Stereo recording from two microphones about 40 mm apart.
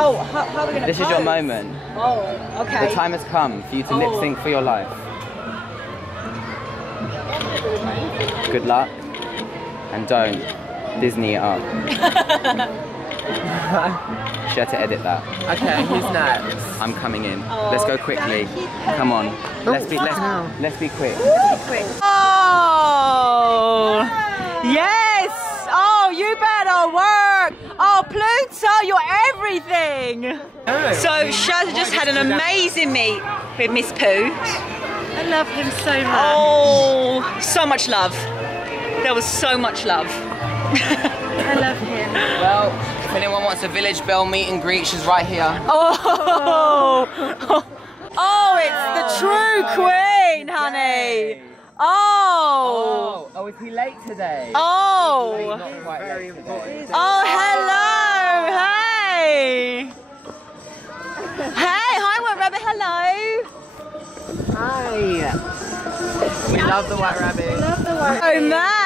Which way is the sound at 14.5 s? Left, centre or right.
Left.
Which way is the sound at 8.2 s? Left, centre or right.
Left.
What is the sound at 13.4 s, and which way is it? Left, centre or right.
Speech, right.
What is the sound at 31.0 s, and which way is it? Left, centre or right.
A woman's voice, centre.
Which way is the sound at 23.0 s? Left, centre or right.
Centre.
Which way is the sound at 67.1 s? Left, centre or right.
Centre.